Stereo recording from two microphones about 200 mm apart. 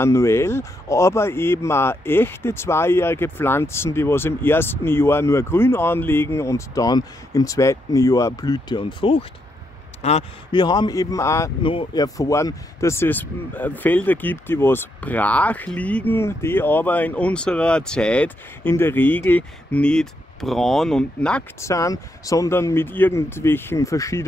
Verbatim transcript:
manuell, aber eben auch echte zweijährige Pflanzen, die was im ersten Jahr nur grün anlegen und dann im zweiten Jahr Blüte und Frucht. Wir haben eben auch noch erfahren, dass es Felder gibt, die was brach liegen, die aber in unserer Zeit in der Regel nicht braun und nackt sind, sondern mit irgendwelchen verschiedenen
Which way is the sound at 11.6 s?
25° left (ahead or behind).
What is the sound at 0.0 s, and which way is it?
Speech, 15° left (ahead or behind).